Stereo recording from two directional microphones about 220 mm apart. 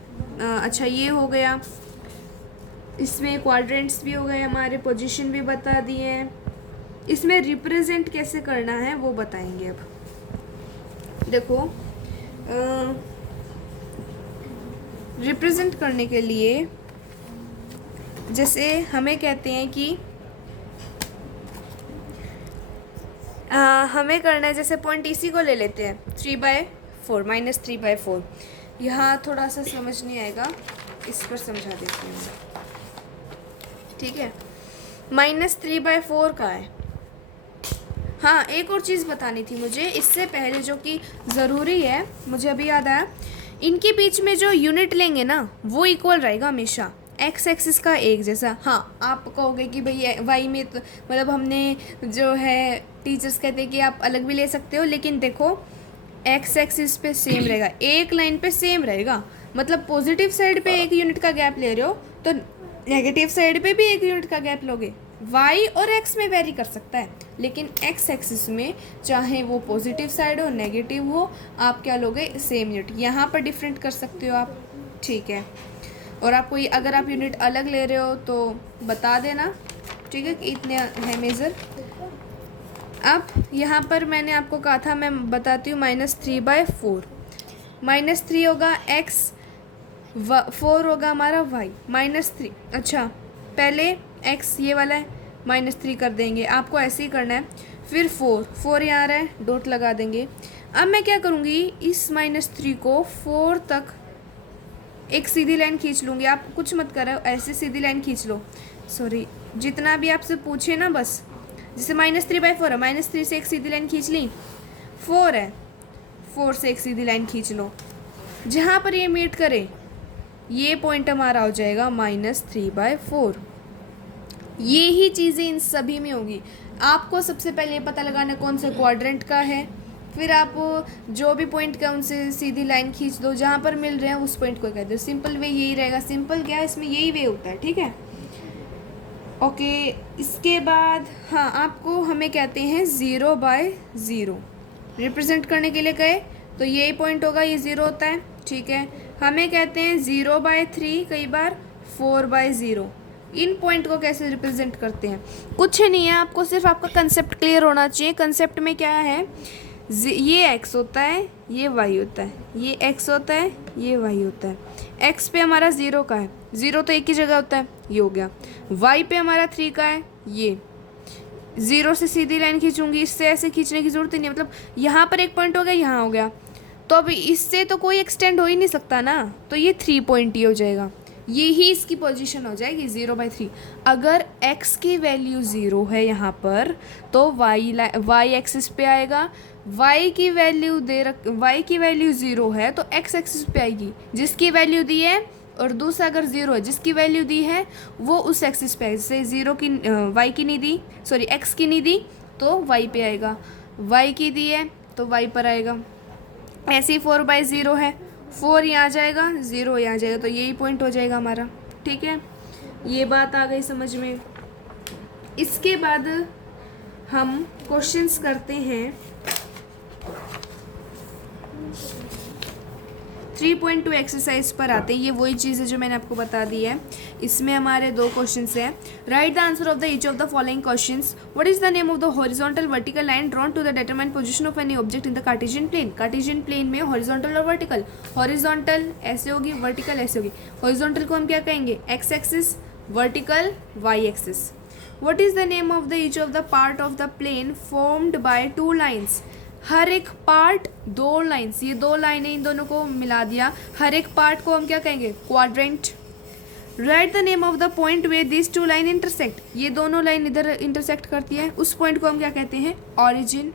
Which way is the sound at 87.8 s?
40° left (ahead or behind).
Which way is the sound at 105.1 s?
50° left (ahead or behind).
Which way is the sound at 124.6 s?
40° left (ahead or behind).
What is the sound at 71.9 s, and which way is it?
A woman's voice, 40° left (ahead or behind).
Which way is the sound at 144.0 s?
45° left (ahead or behind).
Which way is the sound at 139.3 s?
40° left (ahead or behind).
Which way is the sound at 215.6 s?
45° left (ahead or behind).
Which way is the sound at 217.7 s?
55° left (ahead or behind).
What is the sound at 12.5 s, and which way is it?
A woman's voice, 60° left (ahead or behind).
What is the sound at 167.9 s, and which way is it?
A woman's voice, 50° left (ahead or behind).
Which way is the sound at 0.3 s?
60° left (ahead or behind).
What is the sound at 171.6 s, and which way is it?
A woman's voice, 55° left (ahead or behind).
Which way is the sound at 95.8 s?
45° left (ahead or behind).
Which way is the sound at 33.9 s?
50° left (ahead or behind).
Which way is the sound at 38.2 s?
50° left (ahead or behind).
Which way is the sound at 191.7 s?
45° left (ahead or behind).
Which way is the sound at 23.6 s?
60° left (ahead or behind).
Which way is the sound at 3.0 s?
50° left (ahead or behind).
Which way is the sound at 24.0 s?
60° left (ahead or behind).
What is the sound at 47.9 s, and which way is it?
A woman's voice, 50° left (ahead or behind).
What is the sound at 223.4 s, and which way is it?
A woman's voice, 50° left (ahead or behind).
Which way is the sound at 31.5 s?
50° left (ahead or behind).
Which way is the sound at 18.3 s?
55° left (ahead or behind).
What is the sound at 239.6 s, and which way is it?
A woman's voice, 55° left (ahead or behind).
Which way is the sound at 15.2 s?
55° left (ahead or behind).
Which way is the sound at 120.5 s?
45° left (ahead or behind).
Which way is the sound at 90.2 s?
45° left (ahead or behind).